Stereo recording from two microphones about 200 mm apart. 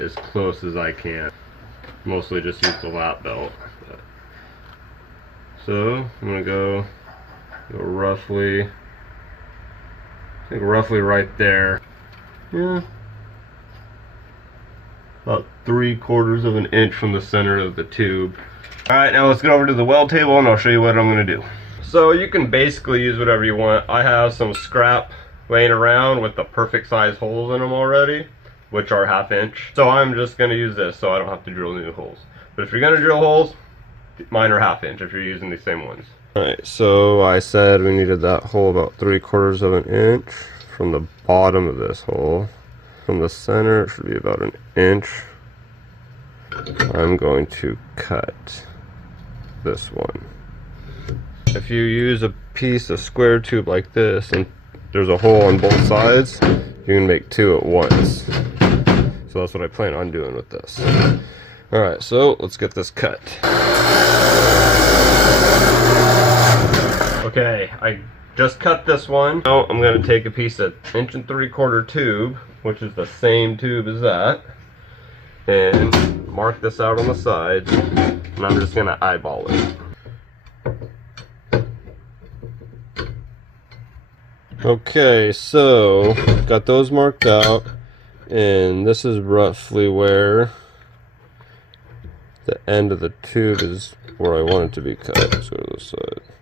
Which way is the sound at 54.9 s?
10° right (ahead or behind).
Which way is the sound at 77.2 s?
20° right (ahead or behind).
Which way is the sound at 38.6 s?
20° right (ahead or behind).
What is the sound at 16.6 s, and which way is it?
Speech, 60° right (ahead or behind).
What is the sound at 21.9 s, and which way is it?
Speech, 25° right (ahead or behind).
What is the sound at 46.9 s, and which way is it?
Speech, 15° right (ahead or behind).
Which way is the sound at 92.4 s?
20° right (ahead or behind).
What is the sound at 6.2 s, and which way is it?
Speech, 50° right (ahead or behind).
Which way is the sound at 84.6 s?
20° right (ahead or behind).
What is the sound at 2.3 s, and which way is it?
Speech, 45° right (ahead or behind).